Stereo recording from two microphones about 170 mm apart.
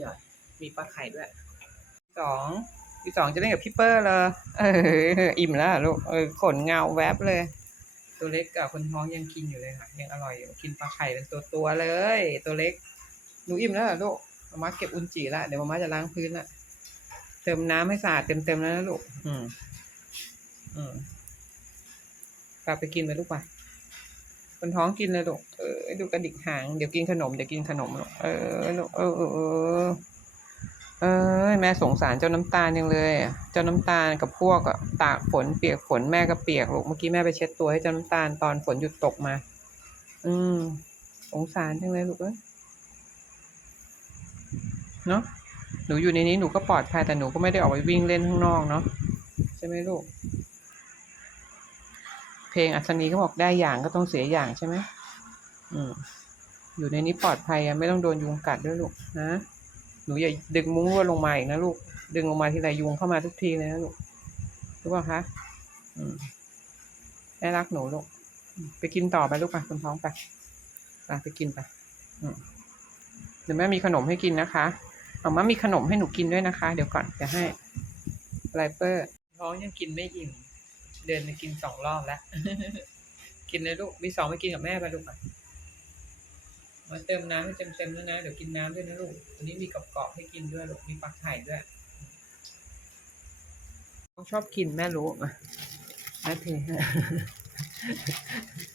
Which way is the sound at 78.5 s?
10° right (ahead or behind).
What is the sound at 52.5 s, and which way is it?
Speech, 5° right (ahead or behind).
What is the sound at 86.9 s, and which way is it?
Speech, 30° right (ahead or behind).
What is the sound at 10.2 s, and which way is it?
Speech, 20° right (ahead or behind).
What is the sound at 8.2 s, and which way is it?
Speech, 20° right (ahead or behind).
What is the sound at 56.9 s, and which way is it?
Speech, 10° right (ahead or behind).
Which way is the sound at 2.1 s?
15° right (ahead or behind).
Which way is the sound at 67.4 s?
10° right (ahead or behind).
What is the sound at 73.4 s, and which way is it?
Speech, 10° right (ahead or behind).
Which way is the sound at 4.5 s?
Centre (ahead or behind).